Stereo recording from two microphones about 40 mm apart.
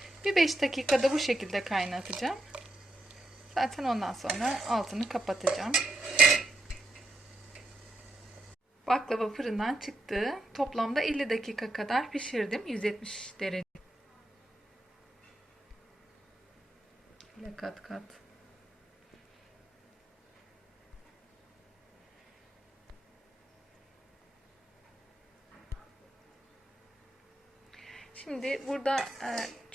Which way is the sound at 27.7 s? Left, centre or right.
Centre.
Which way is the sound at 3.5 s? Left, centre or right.
Centre.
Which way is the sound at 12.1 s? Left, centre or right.
Centre.